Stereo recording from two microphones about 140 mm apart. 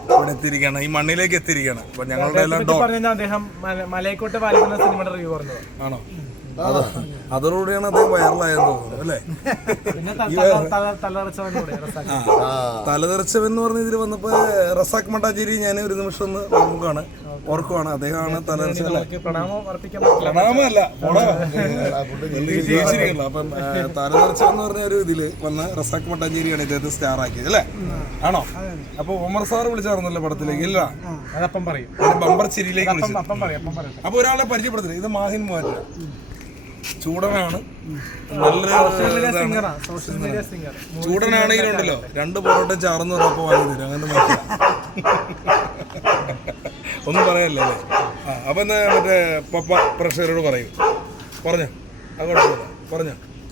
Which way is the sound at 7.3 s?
30° right (ahead or behind).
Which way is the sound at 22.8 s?
65° right (ahead or behind).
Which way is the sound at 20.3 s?
70° right (ahead or behind).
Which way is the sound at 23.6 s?
25° right (ahead or behind).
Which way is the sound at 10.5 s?
25° left (ahead or behind).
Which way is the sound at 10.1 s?
45° left (ahead or behind).